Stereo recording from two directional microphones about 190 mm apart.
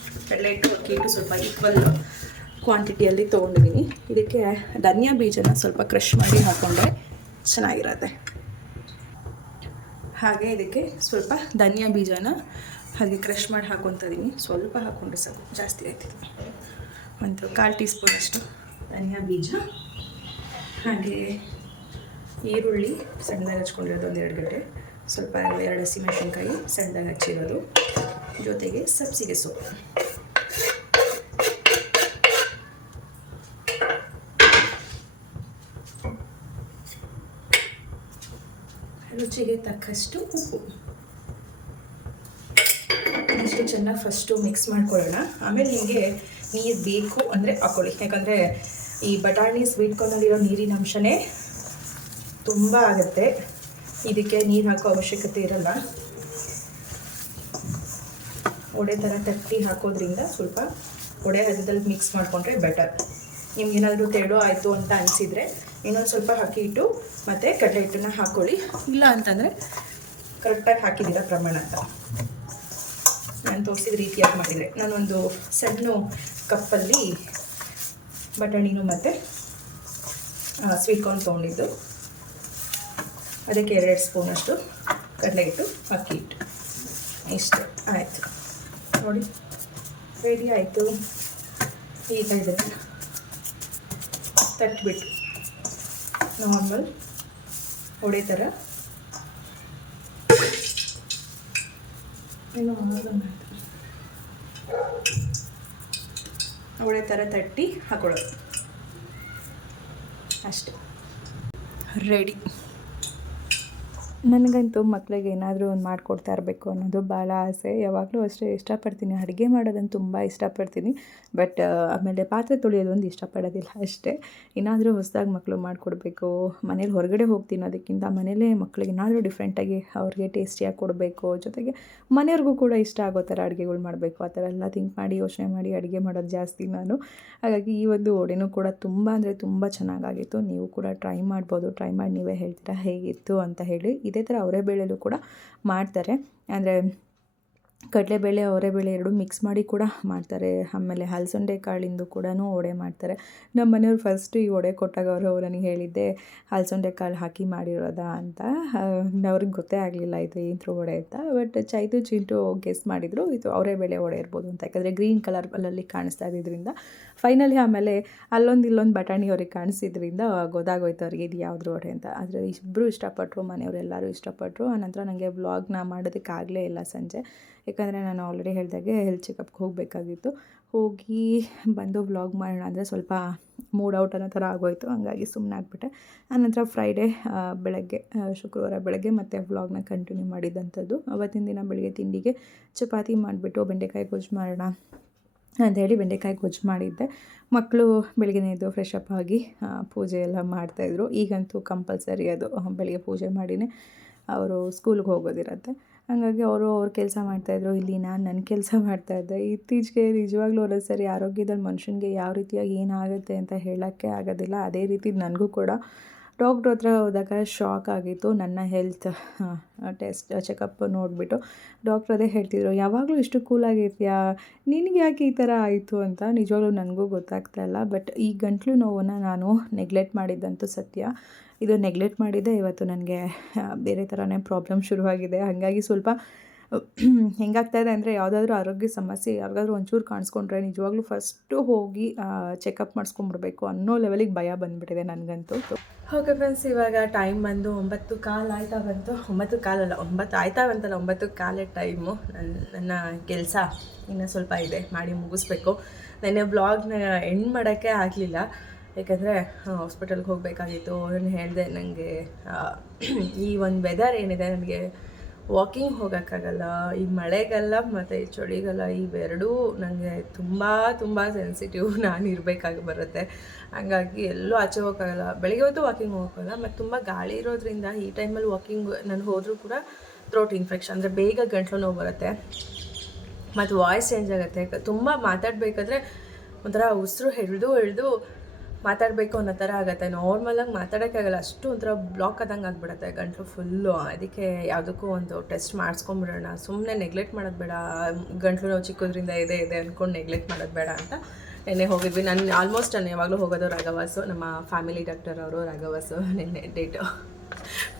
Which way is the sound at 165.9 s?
15° right (ahead or behind).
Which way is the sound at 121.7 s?
Centre (ahead or behind).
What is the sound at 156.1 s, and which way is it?
A woman's voice, 15° right (ahead or behind).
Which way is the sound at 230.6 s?
15° right (ahead or behind).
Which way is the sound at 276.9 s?
Centre (ahead or behind).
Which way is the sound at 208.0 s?
Centre (ahead or behind).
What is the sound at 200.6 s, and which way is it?
Speech, centre (ahead or behind).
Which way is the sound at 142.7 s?
Centre (ahead or behind).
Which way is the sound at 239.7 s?
15° right (ahead or behind).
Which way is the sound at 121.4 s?
10° right (ahead or behind).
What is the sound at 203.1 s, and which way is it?
Speech, 20° right (ahead or behind).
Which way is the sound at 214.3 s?
20° right (ahead or behind).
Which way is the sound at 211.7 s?
Centre (ahead or behind).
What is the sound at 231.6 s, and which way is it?
A woman's voice, centre (ahead or behind).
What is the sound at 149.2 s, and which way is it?
A woman's voice, 15° right (ahead or behind).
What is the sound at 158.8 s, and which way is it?
A woman's voice, 5° right (ahead or behind).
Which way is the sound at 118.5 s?
Centre (ahead or behind).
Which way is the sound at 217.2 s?
Centre (ahead or behind).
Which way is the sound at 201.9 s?
20° right (ahead or behind).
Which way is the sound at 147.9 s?
Centre (ahead or behind).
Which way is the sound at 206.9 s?
15° right (ahead or behind).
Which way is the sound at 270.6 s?
Centre (ahead or behind).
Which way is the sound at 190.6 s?
20° right (ahead or behind).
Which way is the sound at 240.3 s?
5° right (ahead or behind).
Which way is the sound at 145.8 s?
15° right (ahead or behind).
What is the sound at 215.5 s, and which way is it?
Speech, 20° right (ahead or behind).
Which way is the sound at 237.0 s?
Centre (ahead or behind).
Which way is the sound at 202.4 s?
5° right (ahead or behind).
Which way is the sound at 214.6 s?
Centre (ahead or behind).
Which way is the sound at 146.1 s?
Centre (ahead or behind).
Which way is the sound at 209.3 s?
Centre (ahead or behind).